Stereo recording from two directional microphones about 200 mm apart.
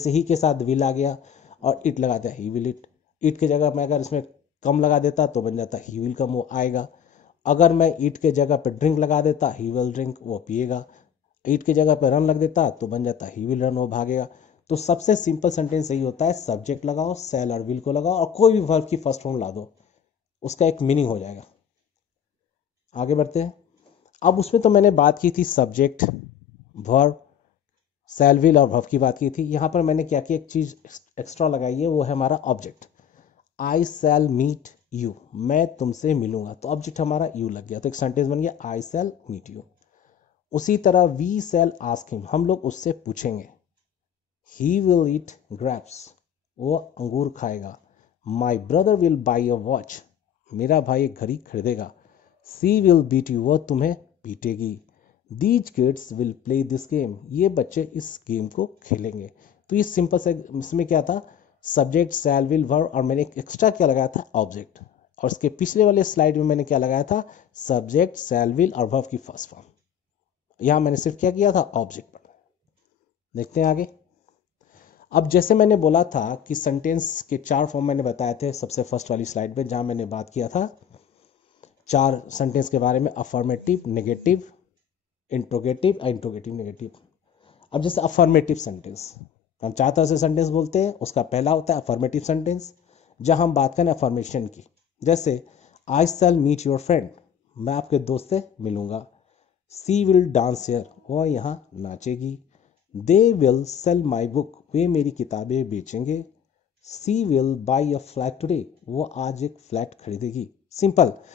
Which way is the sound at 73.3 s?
45° left (ahead or behind).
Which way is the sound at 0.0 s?
35° left (ahead or behind).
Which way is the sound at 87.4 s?
25° left (ahead or behind).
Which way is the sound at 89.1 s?
35° left (ahead or behind).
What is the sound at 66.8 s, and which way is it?
Speech, 40° left (ahead or behind).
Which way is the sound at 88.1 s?
50° left (ahead or behind).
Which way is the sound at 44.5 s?
40° left (ahead or behind).